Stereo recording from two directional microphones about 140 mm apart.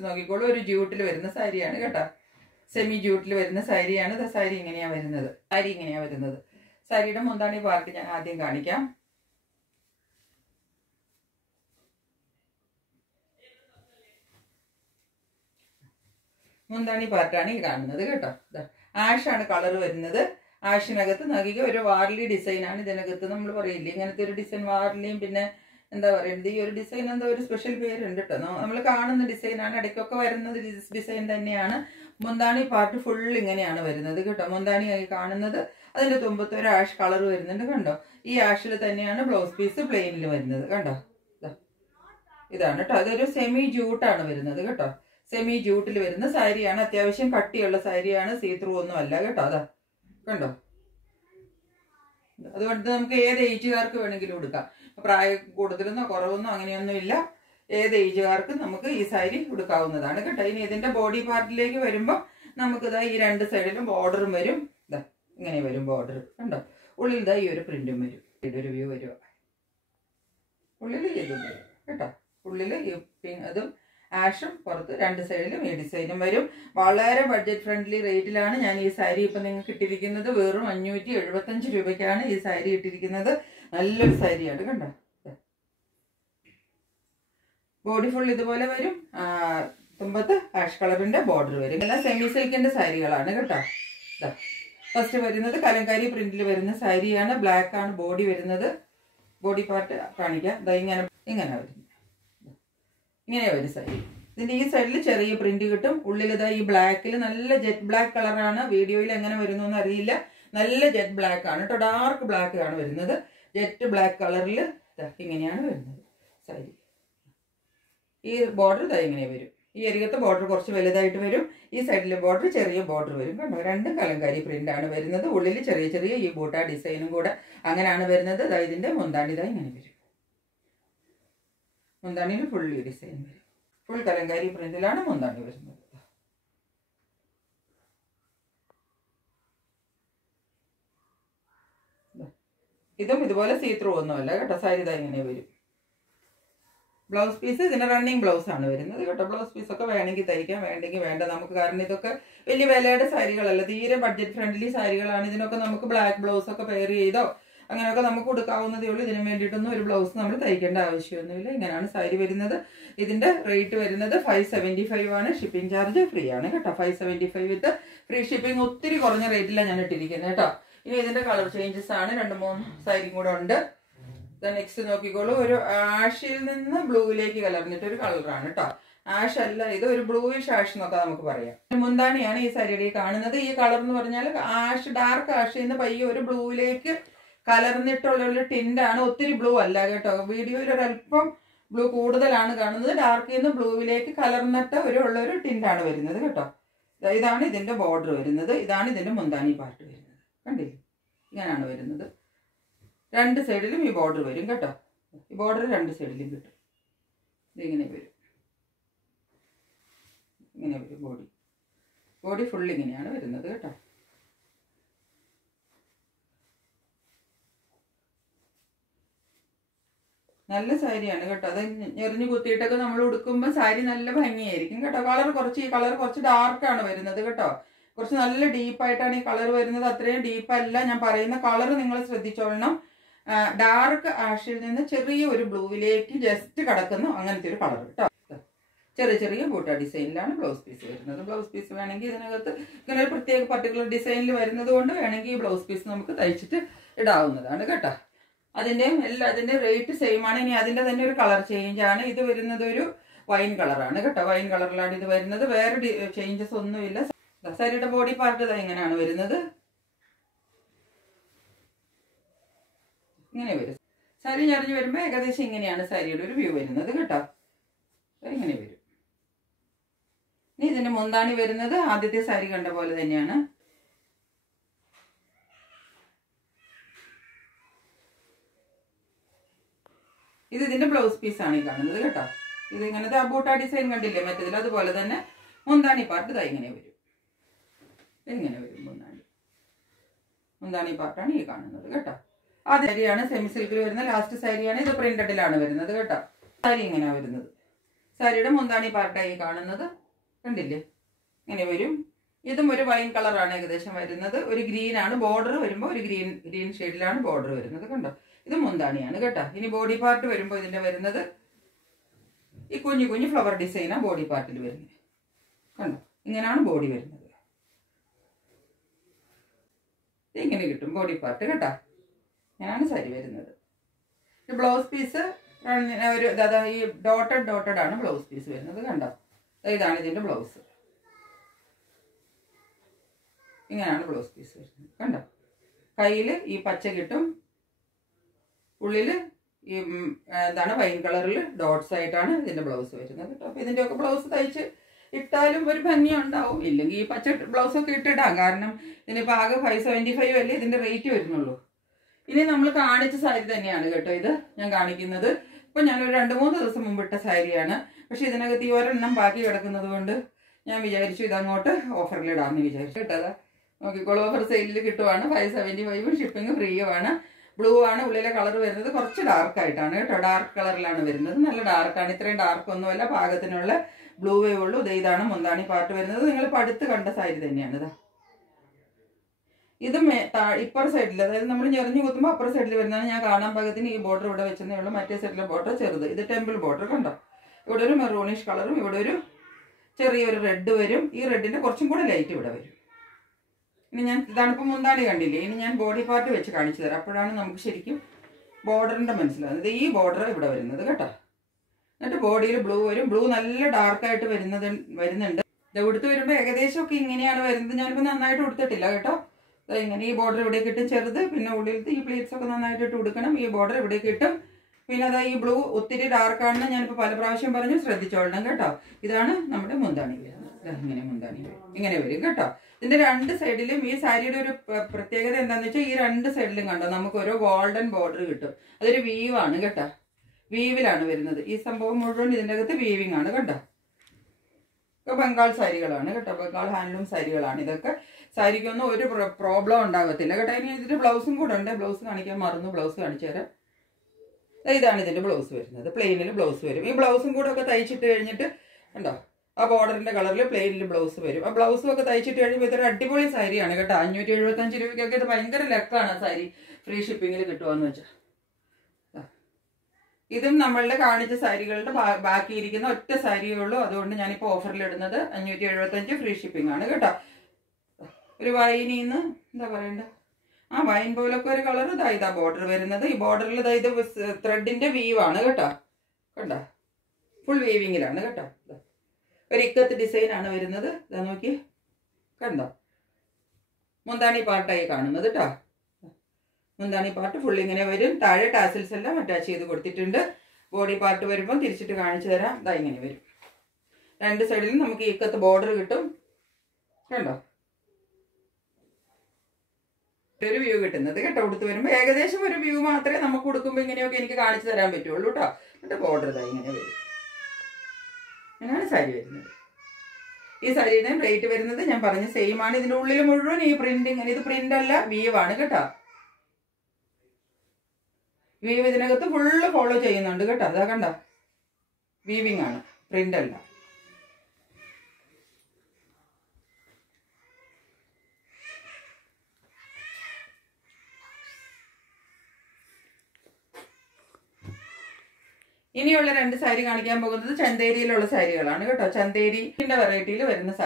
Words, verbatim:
നോക്കിക്കോളൂ, ഒരു ജ്യൂട്ടിൽ വരുന്ന സാരിയാണ് കേട്ടോ. സെമി ജ്യൂട്ടിൽ വരുന്ന സാരിയാണ്. സാരി ഇങ്ങനെയാണ് വരുന്നത്. സാരി ഇങ്ങനെയാണ് വരുന്നത്. സാരിയുടെ മുന്താണി പാർട്ട് ഞാൻ ആദ്യം കാണിക്കാം. മുന്താണി പാർട്ടാണ് ഈ കാണുന്നത് കേട്ടോ. ആഷാണ് കളർ വരുന്നത്. ആഷിനകത്ത് നോക്കിക്കുക ഒരു വാർലി ഡിസൈനാണ് ഇതിനകത്ത്. നമ്മൾ പറയില്ലേ ഇങ്ങനത്തെ ഒരു ഡിസൈൻ, വാർലിയും പിന്നെ എന്താ പറയുന്നത് ഈ ഒരു ഡിസൈൻ എന്താ ഒരു സ്പെഷ്യൽ പേരുണ്ട് കേട്ടോ. നമ്മൾ കാണുന്ന ഡിസൈനാണ്, ഇടയ്ക്കൊക്കെ വരുന്നത് ഡിസൈൻ തന്നെയാണ്. മുന്താണി പാർട്ട് ഫുൾ ഇങ്ങനെയാണ് വരുന്നത് കേട്ടോ. മുന്താണിയായി കാണുന്നത്. അതിൻ്റെ തുമ്പത്ത് ഒരു ആഷ് കളർ വരുന്നുണ്ട് കണ്ടോ. ഈ ആഷിൽ തന്നെയാണ് ബ്ലൗസ് പീസ് പ്ലെയിനിൽ വരുന്നത് കണ്ടോ. ഇതാണ് കേട്ടോ. അതൊരു സെമി ജൂട്ടാണ് വരുന്നത് കേട്ടോ. സെമി ജൂട്ടിൽ വരുന്ന സാരിയാണ്. അത്യാവശ്യം കട്ടിയുള്ള സാരിയാണ്, സീ ത്രൂ ഒന്നും അല്ല കേട്ടോ. അതാ കണ്ടോ. അതുകൊണ്ട് നമുക്ക് ഏത് ഏജുകാർക്ക് വേണമെങ്കിലും ഉടുക്കാം. പ്രായം കൂടുതലൊന്നോ കുറവൊന്നോ അങ്ങനെയൊന്നും ഇല്ല. ഏത് ഏജുകാർക്കും നമുക്ക് ഈ സാരി ഉടുക്കാവുന്നതാണ് കേട്ടോ. ഇനി ഇതിന്റെ ബോഡി പാർട്ടിലേക്ക് വരുമ്പോൾ നമുക്ക് ഇതാ ഈ രണ്ട് സൈഡിലും ബോർഡറും വരും. ഇതാ ഇങ്ങനെ വരും ബോർഡർ കണ്ടോ. ഉള്ളിൽ ഇതാ ഈ ഒരു പ്രിന്റും വരും. ഇതൊരു വ്യൂ വരും. ഉള്ളിൽ ഇതും വരും കേട്ടോ. ഉള്ളിൽ ഈ അതും ആഷും പുറത്ത് രണ്ട് സൈഡിലും ഈ ഡിസൈനും വരും. വളരെ ബഡ്ജറ്റ് ഫ്രണ്ട്ലി റേറ്റിലാണ് ഞാൻ ഈ സാരി ഇപ്പം നിങ്ങൾക്ക് ഇട്ടിരിക്കുന്നത്. വെറും അഞ്ഞൂറ്റി എഴുപത്തഞ്ച് രൂപയ്ക്കാണ് ഈ സാരി ഇട്ടിരിക്കുന്നത്. നല്ലൊരു സാരിയാണ് കണ്ടോ. ബോഡി ഫുൾ ഇതുപോലെ വരും. തുമ്പത്ത് ആഷ് കളറിന്റെ ബോർഡർ വരും. എല്ലാം സെമി സിൽക്കിന്റെ സാരികളാണ് കേട്ടോ. ഫസ്റ്റ് വരുന്നത് കലങ്കാരി പ്രിന്റിൽ വരുന്ന സാരിയാണ്. ബ്ലാക്ക് ആണ് ബോഡി വരുന്നത്. ബോഡി പാർട്ട് കാണിക്കാം. ഇങ്ങനെ ഇങ്ങനെ വരും. ഇങ്ങനെ ഒരു സാരി. ഇതിന്റെ ഈ സൈഡിൽ ചെറിയ പ്രിന്റ് കിട്ടും. ഉള്ളിൽ ഇതാ ഈ ബ്ലാക്കിൽ നല്ല ജെറ്റ് ബ്ലാക്ക് കളറാണ്. വീഡിയോയിൽ എങ്ങനെ വരുന്നു എന്ന് അറിയില്ല. നല്ല ജെറ്റ് ബ്ലാക്ക് ആണ് കേട്ടോ. ഡാർക്ക് ബ്ലാക്ക് ആണ് വരുന്നത്. ജെറ്റ് ബ്ലാക്ക് കളറിൽ ഇങ്ങനെയാണ് വരുന്നത് സാരി. ഈ ബോർഡർ ഇതാ ഇങ്ങനെ വരും. ഈ അരികത്തെ ബോർഡർ കുറച്ച് വലുതായിട്ട് വരും. ഈ സൈഡിലെ ബോർഡർ ചെറിയ ബോർഡർ വരും കണ്ടോ. രണ്ടും കലങ്കാരി പ്രിന്റ് ആണ് വരുന്നത്. ഉള്ളിൽ ചെറിയ ചെറിയ ഈ ബൂട്ട ഡിസൈനും കൂടെ അങ്ങനെയാണ് വരുന്നത്. ഇതാ ഇതിന്റെ മുന്താണി ഇതാ ഇങ്ങനെ വരും. മുന്താണിയിൽ ഫുൾ ഈ ഡിസൈൻ വരും. ഫുൾ കലങ്കാരി പ്രിന്റിലാണ് മുന്താണി വരുന്നത്. ഇതും ഇതുപോലെ സീ ത്രൂ ഒന്നുമല്ല കേട്ടോ. സാരി ഇതാ ഇങ്ങനെ വരും. ബ്ലൗസ് പീസ് ഇതിന്റെ റണ്ണിങ് ബ്ലൗസ് ആണ് വരുന്നത് കേട്ടോ. ബ്ലൗസ് പീസൊക്കെ വേണമെങ്കിൽ തയ്ക്കാം, വേണ്ടെങ്കിൽ വേണ്ട നമുക്ക്. കാരണം ഇതൊക്കെ വലിയ വിലയുടെ സാരികളല്ല, തീരെ ബഡ്ജറ്റ് ഫ്രണ്ട്ലി സാരികളാണ്. ഇതിനൊക്കെ നമുക്ക് ബ്ലാക്ക് ബ്ലൗസ് ഒക്കെ പെയർ ചെയ്തോ അങ്ങനെയൊക്കെ നമുക്ക് കൊടുക്കാവുന്നതേ ഉള്ളൂ. ഇതിന് വേണ്ടിയിട്ടൊന്നും ഒരു ബ്ലൗസ് നമ്മൾ തയ്ക്കേണ്ട ആവശ്യമൊന്നുമില്ല. ഇങ്ങനെയാണ് സാരി വരുന്നത്. ഇതിന്റെ റേറ്റ് വരുന്നത് ഫൈവ് സെവൻറ്റി ഫൈവ് ആണ്. ഷിപ്പിംഗ് ചാർജ് ഫ്രീ ആണ് കേട്ടോ. ഫൈവ് സെവൻറ്റി ഫൈവ് വിത്ത് ഫ്രീ ഷിപ്പിംഗ്. ഒത്തിരി കുറഞ്ഞ റേറ്റിലാണ് ഞാൻ ഇട്ടിരിക്കുന്നത് കേട്ടോ. ഇനി ഇതിന്റെ കളർ ചേഞ്ചസ് ആണ്. രണ്ട് മൂന്ന് സാരിയും കൂടെ ഉണ്ട്. നെക്സ്റ്റ് നോക്കിക്കോളൂ. ഒരു ആഷിൽ നിന്ന് ബ്ലൂവിലേക്ക് കലർന്നിട്ട് ഒരു കളറാണ് കേട്ടോ. ആഷ് അല്ല, ഇത് ഒരു ബ്ലൂയിഷ് ആഷ് എന്നൊക്കെ നമുക്ക് പറയാം. മുന്താണിയാണ് ഈ സാരിയുടെ കാണുന്നത്. ഈ കളർ എന്ന് പറഞ്ഞാൽ ആഷ്, ഡാർക്ക് ആഷിൽ നിന്ന് പയ്യെ ഒരു ബ്ലൂവിലേക്ക് കലർന്നിട്ടുള്ള ഒരു ടിൻറ്റാണ്. ഒത്തിരി ബ്ലൂ അല്ല കേട്ടോ. വീഡിയോയിൽ ഒരല്പം ബ്ലൂ കൂടുതലാണ് കാണുന്നത്. ഡാർക്കിൽ നിന്ന് ബ്ലൂവിലേക്ക് കലർന്നിട്ട് ഒരു ഉള്ള ഒരു ടിൻറ്റാണ് വരുന്നത് കേട്ടോ. ഇതാണ് ഇതിന്റെ ബോർഡർ വരുന്നത്. ഇതാണ് ഇതിന്റെ മുന്താണി പാർട്ട് വരുന്നത്. കണ്ടില്ലേ, ഇങ്ങനെയാണ് വരുന്നത്. രണ്ട് സൈഡിലും ഈ ബോർഡർ വരും കേട്ടോ. ഈ ബോർഡർ രണ്ട് സൈഡിലും കിട്ടും. ഇതിങ്ങനെ വരും. ഇങ്ങനെ വരും ബോഡി. ബോഡി ഫുൾ ഇങ്ങനെയാണ് വരുന്നത് കേട്ടോ. നല്ല സാരിയാണ് കേട്ടോ. അത് ഞെറിഞ്ഞു കുത്തിയിട്ടൊക്കെ നമ്മൾ ഉടുക്കുമ്പോൾ സാരി നല്ല ഭംഗിയായിരിക്കും കേട്ടോ. കളർ കുറച്ച് ഈ കളർ കുറച്ച് ഡാർക്കാണ് വരുന്നത് കേട്ടോ. കുറച്ച് നല്ല ഡീപ്പായിട്ടാണ് ഈ കളർ വരുന്നത്. അത്രയും ഡീപ്പല്ല. ഞാൻ പറയുന്ന കളർ നിങ്ങൾ ശ്രദ്ധിച്ചോളണം. ഡാർക്ക് ആഷിൽ നിന്ന് ചെറിയ ഒരു ബ്ലൂവിലേക്ക് ജസ്റ്റ് കടക്കുന്നു അങ്ങനത്തെ ഒരു കളർ കേട്ടോ. ചെറിയ ചെറിയ ബൂട്ട ഡിസൈനിലാണ് ബ്ലൗസ് പീസ് വരുന്നത്. ബ്ലൗസ് പീസ് വേണമെങ്കിൽ ഇതിനകത്ത് ഇങ്ങനെ ഒരു പ്രത്യേക പർട്ടിക്കുലർ ഡിസൈനിൽ വരുന്നത് കൊണ്ട് വേണമെങ്കിൽ ഈ ബ്ലൗസ് പീസ് നമുക്ക് തയ്ച്ചിട്ട് ഇടാവുന്നതാണ് കേട്ടോ. അതിൻ്റെയും എല്ലാ അതിൻ്റെ റേറ്റ് സെയിം ആണ്. ഇനി അതിൻ്റെ തന്നെ ഒരു കളർ ചേഞ്ച് ആണ്. ഇത് വരുന്നത് ഒരു വൈൻ കളറാണ് കേട്ടോ. വൈൻ കളറിലാണ് ഇത് വരുന്നത്. വേറെ ചേഞ്ചസ് ഒന്നുമില്ല. സാരിയുടെ ബോഡി പാർട്ട് ഇതാ ഇങ്ങനെയാണ് വരുന്നത്. ഇങ്ങനെ വരും സാരി. ഞെറിഞ്ഞ് വരുമ്പോൾ ഏകദേശം ഇങ്ങനെയാണ് സാരിയുടെ ഒരു വ്യൂ വരുന്നത് കേട്ടോ. ഇങ്ങനെ വരും. ഇനി ഇതിന്റെ മുന്താണി വരുന്നത് ആദ്യത്തെ സാരി കണ്ട പോലെ തന്നെയാണ്. ഇത് ഇതിന്റെ ബ്ലൗസ് പീസാണ് ഈ കാണുന്നത് കേട്ടോ. ഇത് ഇങ്ങനത്തെ അബൂട്ട ഡിസൈൻ കണ്ടില്ലേ മറ്റേതിൽ, അതുപോലെ തന്നെ മുന്താണി പാർട്ട് ഇതാ ഇങ്ങനെ വരും. ഇങ്ങനെ വരും മുന്താണി. മുന്താണി പാർട്ടാണ് ഈ കാണുന്നത് കേട്ടോ. അത് സാരിയാണ് സെമി സിൽക്കിൽ വരുന്ന ലാസ്റ്റ് സാരിയാണ്. ഇത് പ്രിന്റഡിലാണ് വരുന്നത് കേട്ടോ. സാരി ഇങ്ങനെയാണ് വരുന്നത്. സാരിയുടെ മുന്താണി പാർട്ടായി കാണുന്നത് കണ്ടില്ലേ, ഇങ്ങനെ വരും. ഇതും ഒരു വൈൻ കളറാണ് ഏകദേശം വരുന്നത്. ഒരു ഗ്രീൻ ആണ് ബോർഡർ വരുമ്പോൾ, ഒരു ഗ്രീൻ ഗ്രീൻ ഷെയ്ഡിലാണ് ബോർഡർ വരുന്നത് കണ്ടോ. ഇത് മുന്താണിയാണ് കേട്ടോ. ഇനി ബോഡി പാർട്ട് വരുമ്പോൾ ഇതിന്റെ വരുന്നത് ഈ കുഞ്ഞു കുഞ്ഞു ഫ്ലവർ ഡിസൈനാണ് ബോഡി പാർട്ടിൽ വരുന്നത് കണ്ടോ. ഇങ്ങനെയാണ് ബോഡി വരുന്നത്. ഇങ്ങനെ കിട്ടും ബോഡി പാർട്ട് കേട്ടോ. ഇങ്ങനെയാണ് സാരി വരുന്നത്. ബ്ലൗസ് പീസ് ഒരു ഈ ഡോട്ടഡ് ഡോട്ടഡ് ആണ് ബ്ലൗസ് പീസ് വരുന്നത് കണ്ടോ. ഇതാണ് ഇതിന്റെ ബ്ലൗസ്. ഇങ്ങനെയാണ് ബ്ലൗസ് പീസ് വരുന്നത് കണ്ടോ. കയ്യിൽ ഈ പച്ച കിട്ടും, ഉള്ളിൽ ഈ എന്താണ് വൈൻ കളറിൽ ഡോട്ട്സ് ആയിട്ടാണ് ഇതിന്റെ ബ്ലൗസ് വരുന്നത് കേട്ടോ. അപ്പൊ ഇതിന്റെ ഒക്കെ ബ്ലൗസ് തയ്ച്ച് ഇട്ടാലും ഒരു ഭംഗി ഉണ്ടാവും. ഇല്ലെങ്കിൽ ഈ പച്ച ബ്ലൗസ് ഒക്കെ ഇട്ടിടാം. കാരണം ഇതിനിപ്പോൾ ആകെ ഫൈവ് സെവൻറ്റി ഫൈവ് അല്ലേ ഇതിന്റെ റേറ്റ് വരുന്നുള്ളൂ. ഇനി നമ്മൾ കാണിച്ച സാരി തന്നെയാണ് കേട്ടോ ഇത് ഞാൻ കാണിക്കുന്നത്. ഇപ്പൊ ഞാനൊരു രണ്ട് മൂന്ന് ദിവസം മുമ്പ് ഇട്ട സാരിയാണ്. പക്ഷെ ഇതിനകത്ത് ഈ ഒരെണ്ണം ബാക്കി കിടക്കുന്നത് കൊണ്ട് ഞാൻ വിചാരിച്ചു ഇതങ്ങോട്ട് ഓഫറിൽ ഇടാമെന്ന് വിചാരിച്ചു കേട്ടത്. നോക്കിക്കോളൂ, ഓഫർ സെയിലിൽ കിട്ടുവാണ്. ഫൈവ് സെവൻറ്റി ഫൈവും ഷിപ്പിംഗ് ഫ്രീയുമാണ്. ബ്ലൂ ആണ് ഉള്ളിലെ കളർ വരുന്നത്. കുറച്ച് ഡാർക്ക് ആയിട്ടാണ് കേട്ടോ. ഡാർക്ക് കളറിലാണ് വരുന്നത്. നല്ല ഡാർക്കാണ്. ഇത്രയും ഡാർക്ക് ഒന്നുമല്ല, പാകത്തിനുള്ള ബ്ലൂവേ ഉള്ളൂ. ഇത് ഇതാണ് മുന്താണി പാർട്ട് വരുന്നത്. നിങ്ങൾ ഇപ്പോൾ അടുത്ത് കണ്ട സാരി തന്നെയാണ് ഇതാ. ഇത് ഇപ്പർ സൈഡിൽ, അതായത് നമ്മൾ ഞെറിഞ്ഞു കുത്തുമ്പോൾ അപ്പർ സൈഡിൽ വരുന്നതാണ്. ഞാൻ കാണാൻ പാകത്തിന് ഈ ബോർഡർ ഇവിടെ വെച്ചതേ ഉള്ളൂ. മറ്റേ സൈഡിലെ ബോർഡർ ചെറുത്. ഇത് ടെമ്പിൾ ബോർഡർ കണ്ടോ. ഇവിടെ ഒരു മെറൂണിഷ് കളറും ഇവിടെ ഒരു ചെറിയൊരു റെഡ് വരും. ഈ റെഡിന്റെ കുറച്ചും കൂടെ ലൈറ്റ് ഇവിടെ വരും. ഇനി ഞാൻ ഇതാണ് ഇപ്പം മുന്താണി കണ്ടില്ലേ. ഇനി ഞാൻ ബോഡി പാർട്ട് വെച്ച് കാണിച്ചു തരാം. അപ്പോഴാണ് നമുക്ക് ശരിക്കും ബോർഡറിന്റെ മനസ്സിലാവുന്നത്. ഈ ബോർഡർ ഇവിടെ വരുന്നത് കേട്ടോ. എന്നിട്ട് ബോഡിയിൽ ബ്ലൂ വരും. ബ്ലൂ നല്ല ഡാർക്കായിട്ട് വരുന്നത് വരുന്നുണ്ട്. ഇത് ഉടുത്ത് വരുമ്പോൾ ഏകദേശം ഒക്കെ ഇങ്ങനെയാണ് വരുന്നത്. ഞാനിപ്പോൾ നന്നായിട്ട് ഉടുത്തിട്ടില്ല കേട്ടോ. ഇങ്ങനെ ഈ ബോർഡർ ഇവിടെ കിട്ടും ചെറുത്. പിന്നെ ഉള്ളിലത്തെ ഈ പ്ലീറ്റ്സ് ഒക്കെ നന്നായിട്ട് ഇട്ട് കൊടുക്കണം. ഈ ബോർഡർ ഇവിടെ കിട്ടും. പിന്നെ അതാ ഈ ബ്ലൂ ഒത്തിരി ഡാർക്കാണെന്ന് ഞാനിപ്പോൾ പല പ്രാവശ്യം പറഞ്ഞു, ശ്രദ്ധിച്ചോളണം കേട്ടോ. ഇതാണ് നമ്മുടെ മുന്താണി വരുന്നത്. ഇങ്ങനെ മുന്താണി വരും, ഇങ്ങനെ വരും കേട്ടോ. ഇതിന്റെ രണ്ട് സൈഡിലും ഈ സാരിയുടെ ഒരു പ്രത്യേകത എന്താണെന്ന് വെച്ചാൽ ഈ രണ്ട് സൈഡിലും കണ്ടോ നമുക്ക് ഓരോ ഗോൾഡൻ ബോർഡർ കിട്ടും. അതൊരു വീവാണ് കേട്ടോ. വീവിലാണ് വരുന്നത്. ഈ സംഭവം മുഴുവൻ ഇതിൻ്റെ അകത്ത് വീവിങ് ആണ് കേട്ടോ. ബംഗാൾ സാരികളാണ് കേട്ടോ. ബംഗാൾ ഹാൻഡ്ലൂം സാരികളാണ് ഇതൊക്കെ. സാരിക്കൊന്നും ഒരു പ്രോബ്ലം ഉണ്ടാകത്തില്ല കേട്ടോ. ഇനി ഇതിന്റെ ബ്ലൗസും കൂടെ ഉണ്ട്. ബ്ലൗസ് കാണിക്കാൻ മറന്നു. ബ്ലൗസ് കാണിച്ചു തരാം. ഇതാണ് ഇതിന്റെ ബ്ലൗസ് വരുന്നത്. പ്ലെയിനിൽ ബ്ലൗസ് വരും. ഈ ബ്ലൗസും കൂടെ ഒക്കെ തയ്ച്ചിട്ട് കഴിഞ്ഞിട്ട് കണ്ടോ ആ ബോർഡറിന്റെ കളറിൽ പ്ലെയിനിൽ ബ്ലൗസ് വരും. ആ ബ്ലൗസും ഒക്കെ തയ്ച്ചിട്ട് കഴിയുമ്പോൾ ഇതൊരു അടിപൊളി സാരിയാണ് കേട്ടോ. അഞ്ഞൂറ്റി എഴുപത്തി അഞ്ച് രൂപയ്ക്കൊക്കെ ഇത് ഭയങ്കര ലക്കാണ്. സാരി ഫ്രീ ഷിപ്പിങ്ങിൽ കിട്ടുവാന്ന് വെച്ചാൽ. ഇതും നമ്മളുടെ കാണിച്ച സാരികളുടെ ബാക്കിയിരിക്കുന്ന ഒറ്റ സാരിയേ ഉള്ളൂ. അതുകൊണ്ട് ഞാനിപ്പോൾ ഓഫറിൽ ഇടുന്നത് അഞ്ഞൂറ്റി എഴുപത്തി അഞ്ച് ഫ്രീ ഷിപ്പിംഗ് ആണ് കേട്ടോ. ഒരു വൈനിന്ന് എന്താ പറയണ്ട ആ വൈൻ പോലൊക്കെ ഒരു കളർ ഇതാ ഇതാ ബോർഡർ വരുന്നത്. ഈ ബോർഡറിൽ ഇതാ ഇത് ത്രെഡിന്റെ വീവാണ് കേട്ടോ. കണ്ടോ ഫുൾ വീവിങ്ങിലാണ് കേട്ടോ. ഒരു ഇക്കത്ത് ഡിസൈൻ ആണ് വരുന്നത്. ഇതാ നോക്കി കണ്ടോ. മുന്താണി പാർട്ടായി കാണുന്നത് കേട്ടോ. മുന്താണി പാർട്ട് ഫുൾ ഇങ്ങനെ വരും. താഴെ ടാസിൽസ് എല്ലാം അറ്റാച്ച് ചെയ്ത് കൊടുത്തിട്ടുണ്ട്. ബോഡി പാർട്ട് വരുമ്പോൾ തിരിച്ചിട്ട് കാണിച്ചു തരാം. ഇതാ ഇങ്ങനെ വരും. രണ്ട് സൈഡിലും നമുക്ക് ഇക്കത്ത് ബോർഡർ കിട്ടും കണ്ടോ. ഒരു വ്യൂ കിട്ടുന്നത് കേട്ടോ. ഉടുത്ത് വരുമ്പോൾ ഏകദേശം ഒരു വ്യൂ മാത്രമേ നമുക്ക് ഉടുക്കുമ്പോൾ ഇങ്ങനെയൊക്കെ എനിക്ക് കാണിച്ചു തരാൻ പറ്റുള്ളൂ കേട്ടോ. എന്നിട്ട് ബോർഡർ ഇതാ ഇങ്ങനെ വരും. അങ്ങനെയാണ് സാരി വരുന്നത്. ഈ സാരിയുടെ റേറ്റ് വരുന്നത് ഞാൻ പറഞ്ഞ സെയിം ആണ്. ഇതിന്റെ ഉള്ളിൽ മുഴുവൻ ഈ പ്രിന്റിങ്. ഇത് പ്രിന്റ് അല്ല, വീവാണ് കേട്ടോ. വീവ് ഇതിനകത്ത് ഫുള്ള് ഫോളോ ചെയ്യുന്നുണ്ട് കേട്ടോ. അതാ കണ്ട വീവിങ് ആണ്, പ്രിന്റ് അല്ല. ഇനിയുള്ള രണ്ട് സാരി കാണിക്കാൻ പോകുന്നത് ചന്തേരിയിലുള്ള സാരികളാണ് കേട്ടോ. ചന്തേരിന്റെ വെറൈറ്റിയിൽ വരുന്ന സാരി.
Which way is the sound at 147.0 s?
45° left (ahead or behind).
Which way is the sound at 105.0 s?
40° left (ahead or behind).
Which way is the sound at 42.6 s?
45° left (ahead or behind).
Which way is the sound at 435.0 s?
35° left (ahead or behind).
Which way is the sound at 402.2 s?
45° left (ahead or behind).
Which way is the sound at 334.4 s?
35° left (ahead or behind).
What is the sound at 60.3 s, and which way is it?
Speech, 50° left (ahead or behind).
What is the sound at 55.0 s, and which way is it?
Speech, 45° left (ahead or behind).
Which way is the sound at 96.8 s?
40° left (ahead or behind).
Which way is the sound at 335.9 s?
40° left (ahead or behind).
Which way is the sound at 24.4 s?
40° left (ahead or behind).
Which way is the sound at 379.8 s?
50° left (ahead or behind).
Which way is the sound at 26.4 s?
40° left (ahead or behind).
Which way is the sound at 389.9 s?
40° left (ahead or behind).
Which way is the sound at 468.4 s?
50° left (ahead or behind).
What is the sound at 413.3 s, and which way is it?
Speech, 45° left (ahead or behind).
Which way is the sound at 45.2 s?
50° left (ahead or behind).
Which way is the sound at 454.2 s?
40° left (ahead or behind).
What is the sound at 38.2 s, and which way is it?
Speech, 45° left (ahead or behind).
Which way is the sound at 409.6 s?
45° left (ahead or behind).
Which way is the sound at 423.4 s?
45° left (ahead or behind).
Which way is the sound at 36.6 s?
40° left (ahead or behind).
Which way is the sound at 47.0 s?
50° left (ahead or behind).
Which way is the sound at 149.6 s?
50° left (ahead or behind).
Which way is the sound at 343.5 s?
30° left (ahead or behind).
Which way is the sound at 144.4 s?
40° left (ahead or behind).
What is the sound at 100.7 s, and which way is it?
Speech, 50° left (ahead or behind).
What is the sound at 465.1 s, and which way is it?
A woman's voice, 50° left (ahead or behind).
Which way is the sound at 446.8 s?
55° left (ahead or behind).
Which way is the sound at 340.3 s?
40° left (ahead or behind).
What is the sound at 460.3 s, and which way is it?
A woman's voice, 50° left (ahead or behind).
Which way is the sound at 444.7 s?
40° left (ahead or behind).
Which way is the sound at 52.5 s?
45° left (ahead or behind).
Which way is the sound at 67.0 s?
50° left (ahead or behind).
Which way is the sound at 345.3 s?
45° left (ahead or behind).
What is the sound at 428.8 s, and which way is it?
Speech, 45° left (ahead or behind).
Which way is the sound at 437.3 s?
45° left (ahead or behind).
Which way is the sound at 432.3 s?
45° left (ahead or behind).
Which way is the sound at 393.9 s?
45° left (ahead or behind).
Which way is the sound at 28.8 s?
45° left (ahead or behind).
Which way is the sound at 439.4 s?
35° left (ahead or behind).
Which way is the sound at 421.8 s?
40° left (ahead or behind).